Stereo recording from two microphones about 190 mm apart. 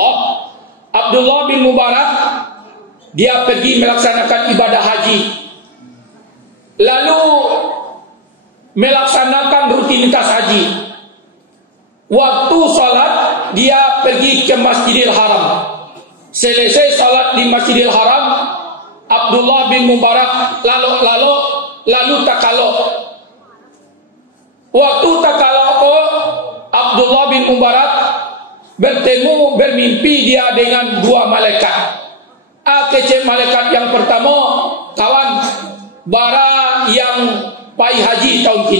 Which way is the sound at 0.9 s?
50° right (ahead or behind).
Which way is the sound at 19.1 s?
50° right (ahead or behind).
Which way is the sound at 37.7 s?
50° right (ahead or behind).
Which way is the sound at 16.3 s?
50° right (ahead or behind).